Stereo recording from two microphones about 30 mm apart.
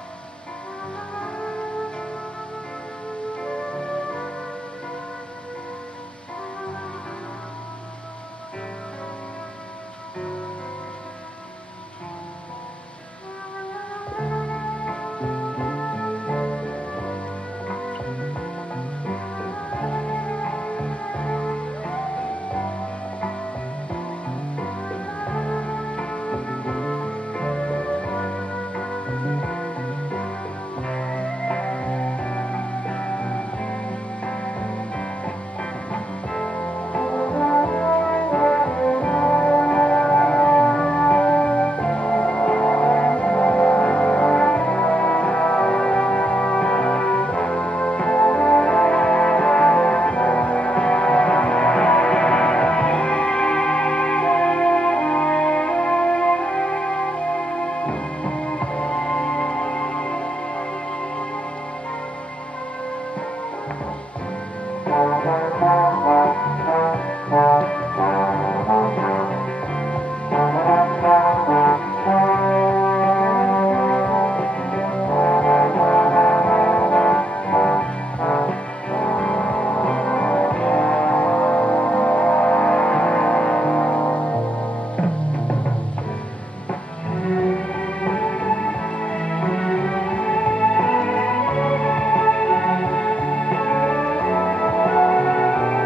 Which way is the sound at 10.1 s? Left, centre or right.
Left.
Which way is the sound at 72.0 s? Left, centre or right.
Left.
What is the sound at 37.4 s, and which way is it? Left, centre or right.
Brass instrument, left.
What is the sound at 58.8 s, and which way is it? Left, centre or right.
Music, left.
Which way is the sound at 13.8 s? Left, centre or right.
Left.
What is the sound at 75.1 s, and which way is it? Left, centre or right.
Brass instrument, left.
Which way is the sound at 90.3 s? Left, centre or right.
Left.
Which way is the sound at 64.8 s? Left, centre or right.
Left.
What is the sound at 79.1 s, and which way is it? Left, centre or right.
Music, left.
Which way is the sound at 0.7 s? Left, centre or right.
Left.